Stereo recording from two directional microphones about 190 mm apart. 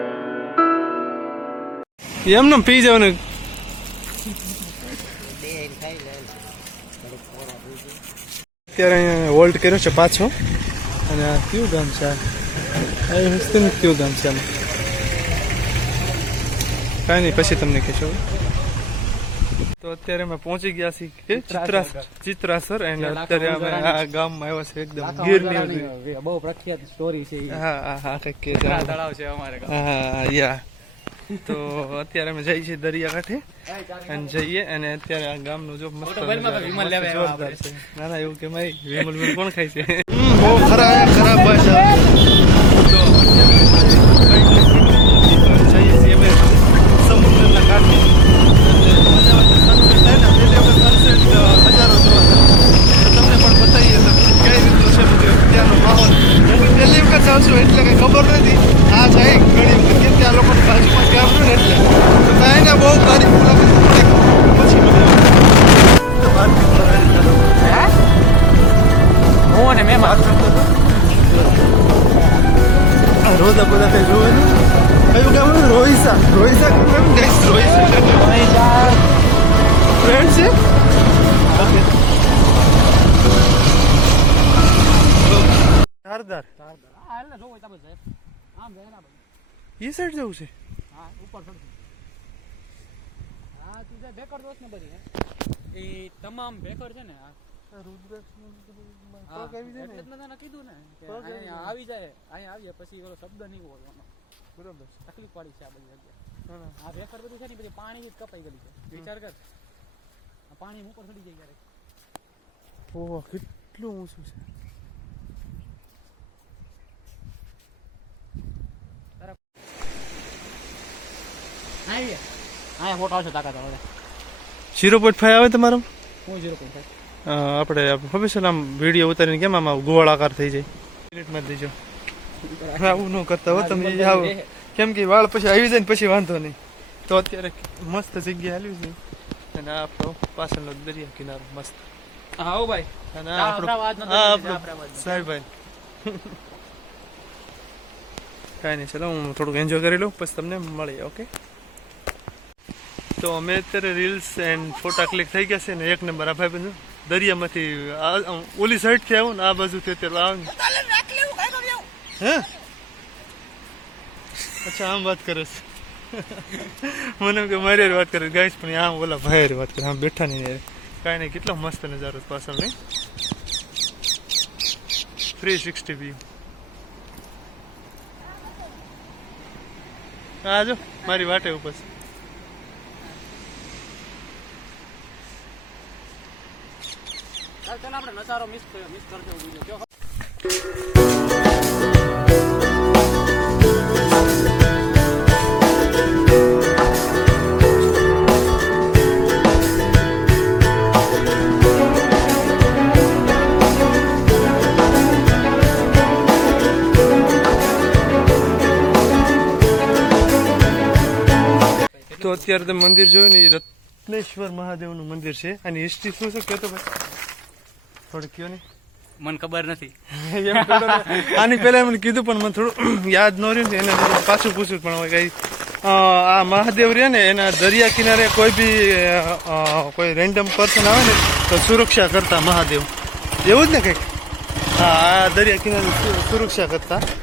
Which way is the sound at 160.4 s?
30° left (ahead or behind).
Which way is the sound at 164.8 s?
Centre (ahead or behind).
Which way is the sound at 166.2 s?
Centre (ahead or behind).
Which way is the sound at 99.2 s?
25° left (ahead or behind).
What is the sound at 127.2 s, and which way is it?
Speech, 5° left (ahead or behind).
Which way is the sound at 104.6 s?
10° left (ahead or behind).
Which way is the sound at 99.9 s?
25° left (ahead or behind).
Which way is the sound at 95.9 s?
40° left (ahead or behind).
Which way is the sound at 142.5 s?
20° left (ahead or behind).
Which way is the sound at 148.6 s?
10° left (ahead or behind).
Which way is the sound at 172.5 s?
75° left (ahead or behind).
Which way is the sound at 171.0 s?
Centre (ahead or behind).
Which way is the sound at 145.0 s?
15° right (ahead or behind).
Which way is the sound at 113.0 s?
20° left (ahead or behind).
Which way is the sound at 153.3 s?
Centre (ahead or behind).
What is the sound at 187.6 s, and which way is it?
Speech, 15° left (ahead or behind).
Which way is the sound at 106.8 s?
25° left (ahead or behind).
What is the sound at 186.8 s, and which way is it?
Bird, 55° left (ahead or behind).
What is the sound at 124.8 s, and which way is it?
Speech, 10° left (ahead or behind).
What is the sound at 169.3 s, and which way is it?
Speech, 30° left (ahead or behind).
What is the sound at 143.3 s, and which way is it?
Speech, centre (ahead or behind).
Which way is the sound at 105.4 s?
25° left (ahead or behind).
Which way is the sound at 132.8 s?
5° left (ahead or behind).